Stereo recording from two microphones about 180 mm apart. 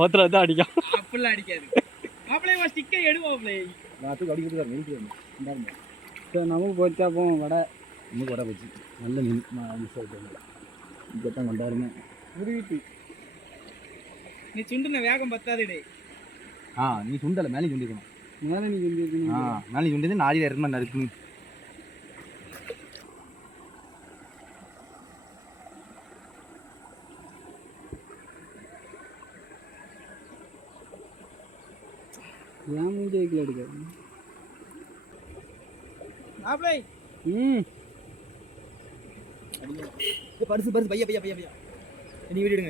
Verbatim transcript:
ஒருத்தர தான் அடிக்கும். அப்படிலாம் அடிக்காது. மாப்பிளை வா ஸ்டிக்கர் எடு மாப்பிளை. நான் தூக்கு அடிக்கிட்டு தான் நின்னுட்டு வந்தேன். சரி நமக்கு போச்சா போவோம் வடை. நமக்கு வடை போச்சு. நல்ல மீன் மிஸ் ஆயிட்டேன். இங்கே தான் கொண்டாருங்க. உருவிட்டு நீ சுண்டுன வேகம் பத்தாதே. ஆ நீ சுண்டல மேலே சுண்டிக்கணும். மேலே நீ சுண்டிக்கணும். ஆ மேலே சுண்டிது நாடி இறமா நறுக்கு. ஏன் மூஞ்சி வைக்கல எடுக்காது மாப்ளை. ம் பரிசு பரிசு பையா பையா பையா பையா நீ வீடு எடுங்க.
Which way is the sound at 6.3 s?
45° right (ahead or behind).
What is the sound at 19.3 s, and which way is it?
Speech, 10° right (ahead or behind).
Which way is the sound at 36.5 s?
60° left (ahead or behind).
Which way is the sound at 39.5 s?
60° right (ahead or behind).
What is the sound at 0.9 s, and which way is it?
Speech, 65° left (ahead or behind).